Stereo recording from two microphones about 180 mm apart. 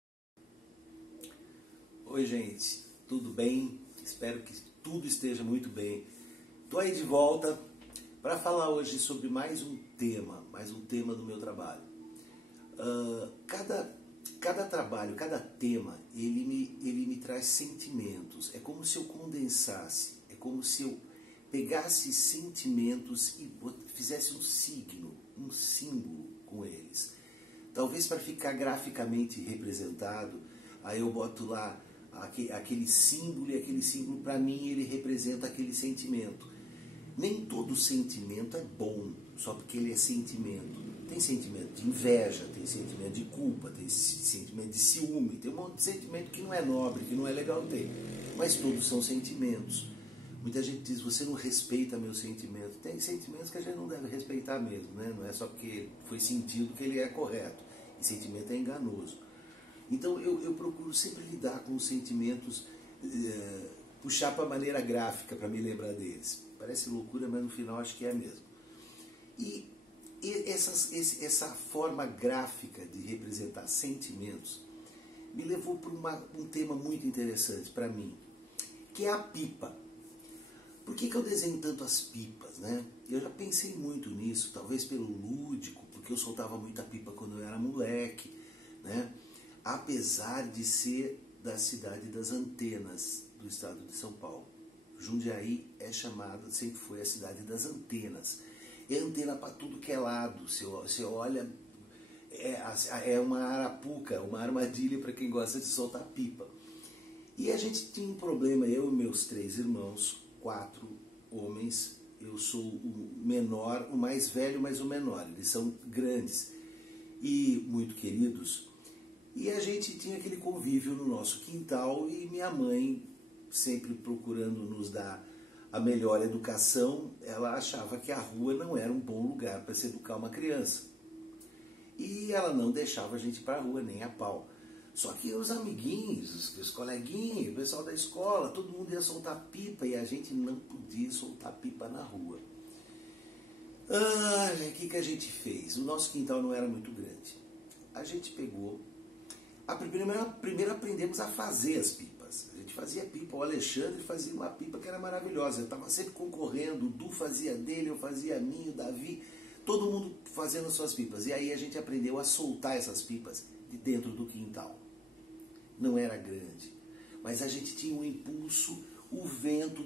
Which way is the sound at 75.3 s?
20° left (ahead or behind).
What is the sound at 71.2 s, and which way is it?
A man's voice, 15° left (ahead or behind).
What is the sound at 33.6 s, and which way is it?
Speech, 10° left (ahead or behind).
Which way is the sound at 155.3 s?
15° left (ahead or behind).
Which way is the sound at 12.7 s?
15° left (ahead or behind).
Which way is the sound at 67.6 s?
10° left (ahead or behind).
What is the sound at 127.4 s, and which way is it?
A man's voice, 15° left (ahead or behind).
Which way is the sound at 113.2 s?
15° left (ahead or behind).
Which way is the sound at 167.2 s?
10° left (ahead or behind).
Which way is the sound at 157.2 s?
10° left (ahead or behind).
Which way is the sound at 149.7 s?
15° left (ahead or behind).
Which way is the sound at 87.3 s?
10° left (ahead or behind).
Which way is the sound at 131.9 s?
15° left (ahead or behind).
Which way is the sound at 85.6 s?
15° left (ahead or behind).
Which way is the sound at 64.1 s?
15° left (ahead or behind).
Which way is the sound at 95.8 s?
15° left (ahead or behind).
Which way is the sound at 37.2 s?
15° left (ahead or behind).